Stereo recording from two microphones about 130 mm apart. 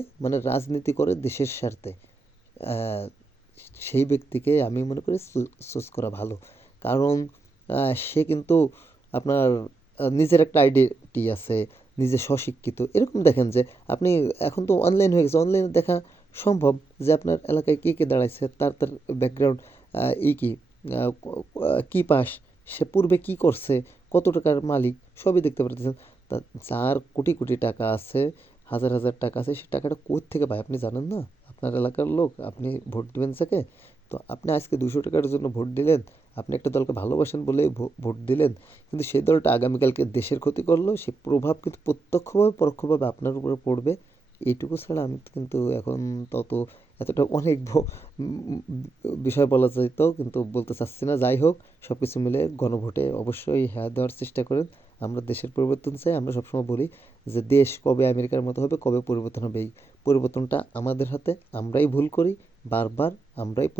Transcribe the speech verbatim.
মানে রাজনীতি করে দেশের স্বার্থে, সেই ব্যক্তিকে আমি মনে করি চুজ করা ভালো। কারণ সে কিন্তু আপনার নিজের একটা আইডেন্টিটি আছে, নিজে স্বশিক্ষিত। এরকম দেখেন যে আপনি এখন তো অনলাইন হয়ে গেছে, অনলাইনে দেখা সম্ভব যে আপনার এলাকায় কে কে দাঁড়াইছে, তার তার ব্যাকগ্রাউন্ড এই কী কী পাস, সে পূর্বে কি করছে, কত টাকার মালিক, সবই দেখতে পারতেছেন। তা যার কোটি কোটি টাকা আছে, হাজার হাজার টাকা আছে, সে টাকাটা কোথা থেকে পায় আপনি জানেন না? আপনার এলাকার লোক, আপনি ভোট দেবেন যাকে, তো আপনি আজকে দুশো টাকার জন্য ভোট দিলেন, আপনি একটা দলকে ভালোবাসেন বলে ভোট দিলেন, কিন্তু সেই দলটা আগামীকালকে দেশের ক্ষতি করলো, সে প্রভাব কিন্তু প্রত্যক্ষভাবে পরোক্ষভাবে আপনার উপরে পড়বে। এইটুকু ছাড়া আমি কিন্তু এখন তত এতটা অনেক বিষয় বলা যেত, কিন্তু বলতে চাচ্ছি না। যাই হোক, সব কিছু মিলে গণভোটে অবশ্যই হ্যাঁ দেওয়ার চেষ্টা করেন। আমরা দেশের পরিবর্তন চাই। আমরা সবসময় বলি যে দেশ কবে আমেরিকার মতো হবে, কবে পরিবর্তন হবে, এই পরিবর্তনটা আমাদের হাতে। আমরাই ভুল করি বারবার, আমরাই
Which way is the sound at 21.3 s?
15° left (ahead or behind).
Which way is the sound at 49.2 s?
20° left (ahead or behind).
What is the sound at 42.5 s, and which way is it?
Speech, 20° left (ahead or behind).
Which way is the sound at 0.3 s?
20° left (ahead or behind).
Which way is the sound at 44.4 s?
20° left (ahead or behind).